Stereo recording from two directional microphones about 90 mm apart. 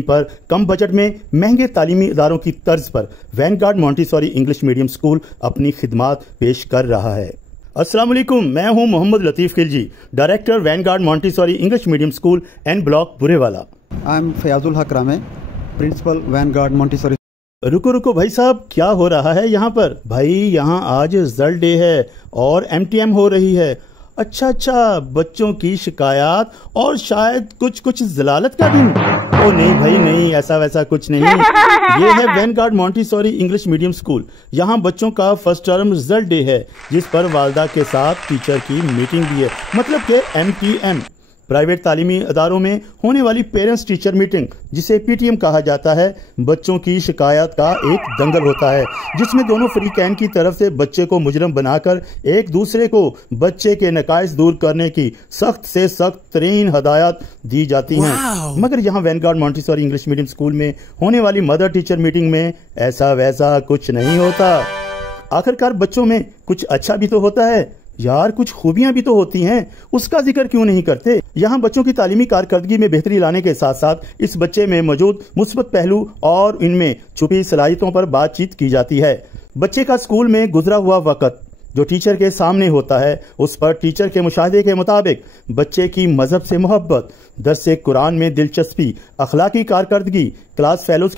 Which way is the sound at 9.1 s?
25° left (ahead or behind).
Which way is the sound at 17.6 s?
35° left (ahead or behind).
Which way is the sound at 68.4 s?
20° left (ahead or behind).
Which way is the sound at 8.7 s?
10° left (ahead or behind).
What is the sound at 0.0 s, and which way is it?
Speech, 40° left (ahead or behind).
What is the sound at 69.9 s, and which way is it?
Speech, 15° left (ahead or behind).